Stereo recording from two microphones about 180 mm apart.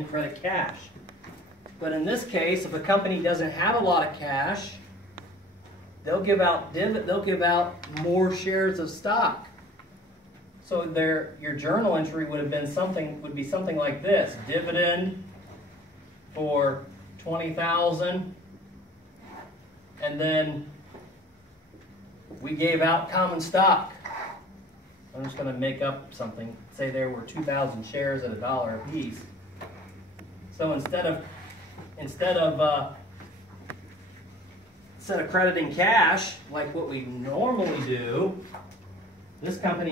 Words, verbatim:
credit cash. But in this case, if a company doesn't have a lot of cash, they'll give out div they'll give out more shares of stock. So their your journal entry would have been something would be something like this: dividend for twenty thousand, and then we gave out common stock. I'm just going to make up something. Say there were two thousand shares at a dollar a piece. So instead of instead of uh, instead of crediting cash like what we normally do, this company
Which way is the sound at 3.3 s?
20° left (ahead or behind).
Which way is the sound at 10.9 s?
10° left (ahead or behind).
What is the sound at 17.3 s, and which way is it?
Speech, 10° left (ahead or behind).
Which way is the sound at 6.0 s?
20° left (ahead or behind).